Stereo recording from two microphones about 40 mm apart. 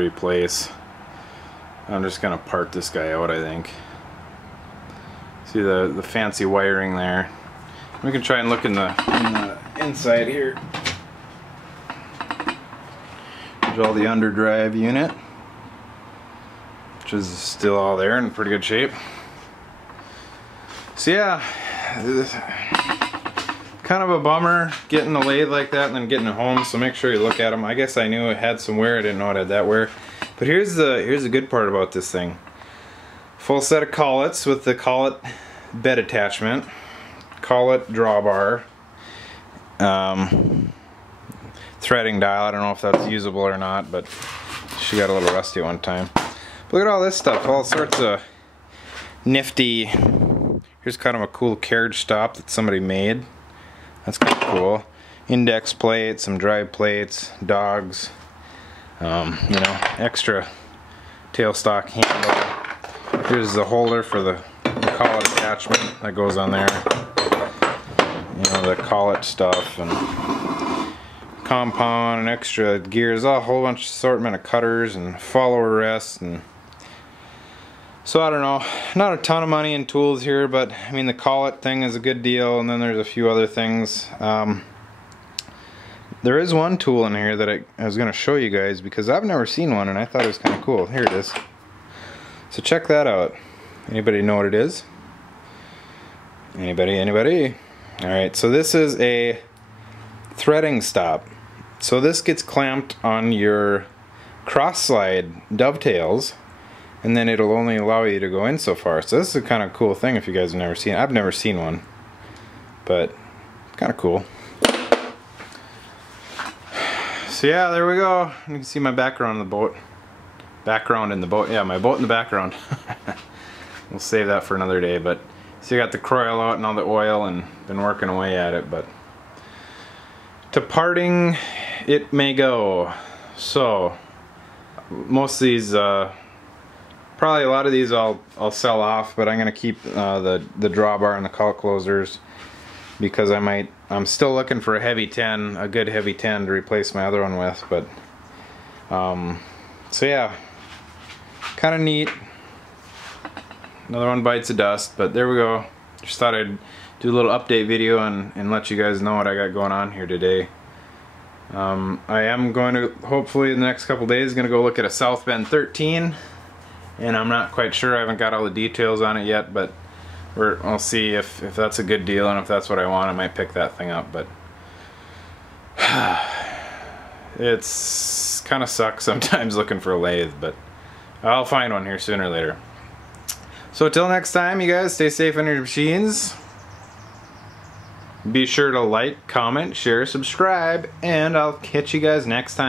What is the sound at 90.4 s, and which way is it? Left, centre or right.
Speech, centre.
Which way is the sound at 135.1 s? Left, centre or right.
Centre.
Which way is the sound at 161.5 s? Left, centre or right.
Left.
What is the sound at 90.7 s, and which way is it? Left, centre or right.
Speech, left.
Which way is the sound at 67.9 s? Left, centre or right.
Centre.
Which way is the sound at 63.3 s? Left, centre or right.
Left.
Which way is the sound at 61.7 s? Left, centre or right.
Left.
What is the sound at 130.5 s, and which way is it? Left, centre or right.
Speech, centre.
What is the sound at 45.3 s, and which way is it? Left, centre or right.
Speech, left.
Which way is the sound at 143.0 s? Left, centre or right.
Left.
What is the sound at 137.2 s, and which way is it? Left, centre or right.
Speech, centre.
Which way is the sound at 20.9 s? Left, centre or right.
Left.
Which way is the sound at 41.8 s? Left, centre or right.
Left.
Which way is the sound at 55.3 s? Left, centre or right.
Left.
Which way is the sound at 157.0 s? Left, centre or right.
Left.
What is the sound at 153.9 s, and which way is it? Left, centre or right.
Speech, centre.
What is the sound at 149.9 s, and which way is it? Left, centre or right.
Speech, left.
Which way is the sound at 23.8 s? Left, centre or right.
Left.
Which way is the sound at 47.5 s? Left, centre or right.
Left.